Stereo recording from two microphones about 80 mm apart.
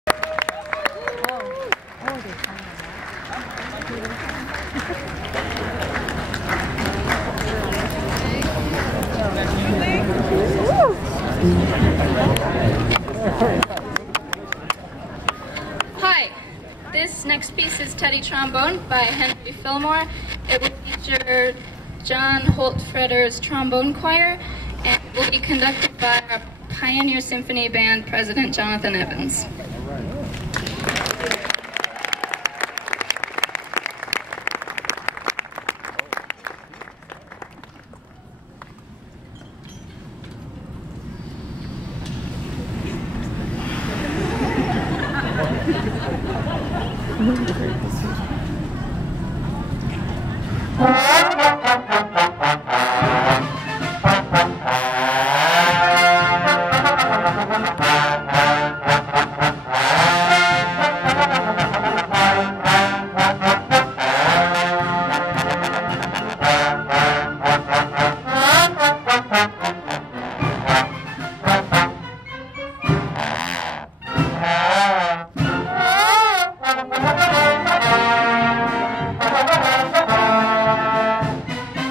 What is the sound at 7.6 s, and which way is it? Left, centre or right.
Run, centre.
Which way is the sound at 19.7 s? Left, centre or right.
Right.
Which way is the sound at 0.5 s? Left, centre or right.
Centre.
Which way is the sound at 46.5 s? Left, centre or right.
Centre.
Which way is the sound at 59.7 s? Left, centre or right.
Centre.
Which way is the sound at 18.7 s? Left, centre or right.
Right.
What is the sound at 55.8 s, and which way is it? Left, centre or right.
Brass instrument, centre.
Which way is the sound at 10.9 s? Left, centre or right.
Centre.